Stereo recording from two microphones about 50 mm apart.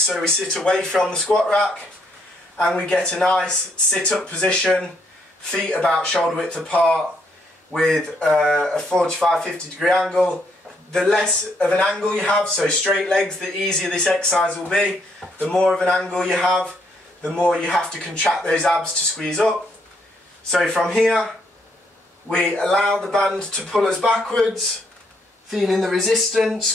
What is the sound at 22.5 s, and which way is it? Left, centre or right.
Speech, centre.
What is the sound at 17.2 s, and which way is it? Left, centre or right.
A man's voice, left.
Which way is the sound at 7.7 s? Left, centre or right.
Centre.